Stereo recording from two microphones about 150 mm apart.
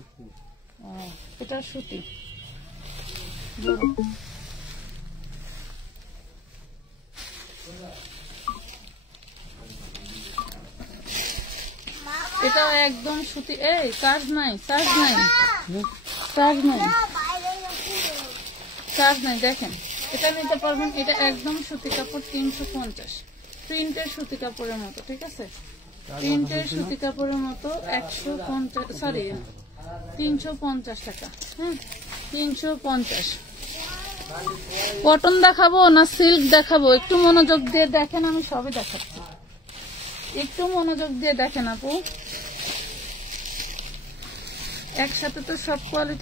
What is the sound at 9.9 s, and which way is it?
Music, 40° right (ahead or behind).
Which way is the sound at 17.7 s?
50° right (ahead or behind).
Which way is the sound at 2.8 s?
45° right (ahead or behind).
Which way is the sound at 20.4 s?
25° left (ahead or behind).